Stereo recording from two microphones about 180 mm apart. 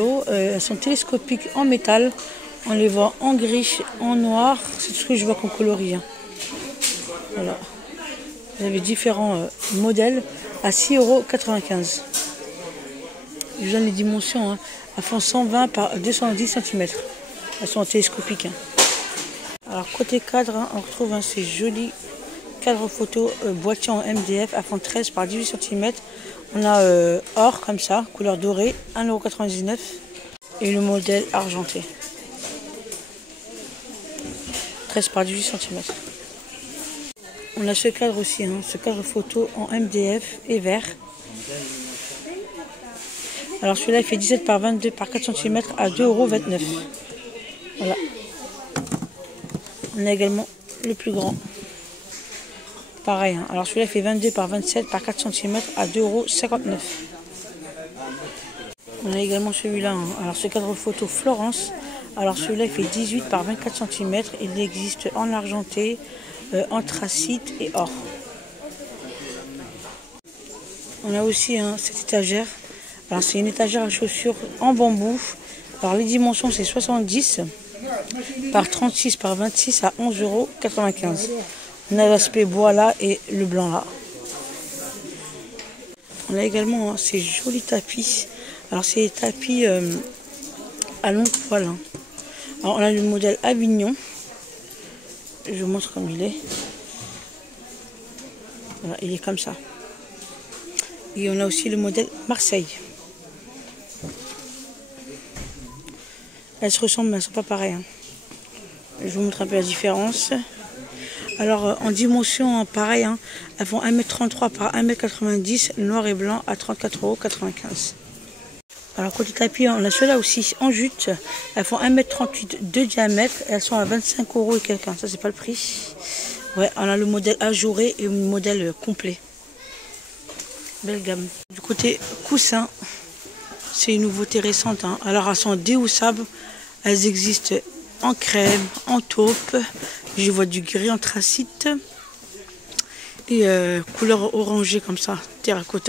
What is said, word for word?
Elles sont télescopiques en métal, on les voit en gris, en noir, c'est tout ce que je vois qu'on colorie. Voilà. Vous avez différents euh, modèles à six euros quatre-vingt-quinze. Je vous donne les dimensions, hein. Elles font cent vingt par deux cent dix centimètres. Elles sont télescopiques. Hein. Alors côté cadre, hein, on retrouve hein, ces jolis cadres photo euh, boîtiers en M D F. Elles font treize par dix-huit centimètres. On a euh, or comme ça, couleur dorée, un euro quatre-vingt-dix-neuf. Et le modèle argenté. treize par dix-huit centimètres. On a ce cadre aussi, hein, ce cadre photo en M D F et vert. Alors celui-là il fait dix-sept par vingt-deux par quatre centimètres à deux euros vingt-neuf. Voilà. On a également le plus grand. Pareil, hein. Alors celui-là il fait vingt-deux par vingt-sept par quatre centimètres à deux euros cinquante-neuf. On a également celui-là, hein. Alors ce cadre photo Florence. Alors celui-là il fait dix-huit par vingt-quatre centimètres. Il existe en argenté, euh, anthracite et or. On a aussi hein, cette étagère. Alors c'est une étagère à chaussures en bambou. Alors les dimensions c'est soixante-dix par trente-six par vingt-six à onze euros quatre-vingt-quinze. On a l'aspect bois là et le blanc là. On a également hein, ces jolis tapis. Alors c'est des tapis euh, à long poil. Hein. Alors on a le modèle Avignon. Je vous montre comme il est. Voilà, il est comme ça. Et on a aussi le modèle Marseille. Elles se ressemblent, mais elles ne sont pas pareilles. Hein. Je vous montre un peu la différence. Alors euh, en dimension, hein, pareil, hein, elles font un mètre trente-trois par un mètre quatre-vingt-dix, noir et blanc à trente-quatre euros quatre-vingt-quinze. Alors côté tapis, on a ceux-là aussi en jute. Elles font un mètre trente-huit de diamètre. Et elles sont à vingt-cinq euros et quelqu'un. Ça, c'est pas le prix. Ouais, on a le modèle ajouré et le modèle complet. Belle gamme. Du côté coussin, c'est une nouveauté récente. Hein. Alors elles sont déhoussables. Elles existent en crème, en taupe. Je vois du gris anthracite. Et euh, couleur orangée comme ça, terracotta.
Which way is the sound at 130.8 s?
Centre (ahead or behind).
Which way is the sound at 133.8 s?
5° right (ahead or behind).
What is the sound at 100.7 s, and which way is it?
Speech, centre (ahead or behind).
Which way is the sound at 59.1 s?
Centre (ahead or behind).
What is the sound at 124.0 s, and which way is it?
Speech, 5° right (ahead or behind).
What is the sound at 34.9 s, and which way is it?
Speech, centre (ahead or behind).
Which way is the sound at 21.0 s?
5° left (ahead or behind).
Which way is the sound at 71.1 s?
10° right (ahead or behind).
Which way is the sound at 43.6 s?
10° left (ahead or behind).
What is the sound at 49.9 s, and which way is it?
Speech, 5° right (ahead or behind).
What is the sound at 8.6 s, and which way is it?
Speech, 10° right (ahead or behind).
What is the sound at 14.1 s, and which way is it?
Speech, 30° right (ahead or behind).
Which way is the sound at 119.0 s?
10° right (ahead or behind).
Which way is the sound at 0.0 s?
10° right (ahead or behind).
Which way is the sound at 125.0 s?
Centre (ahead or behind).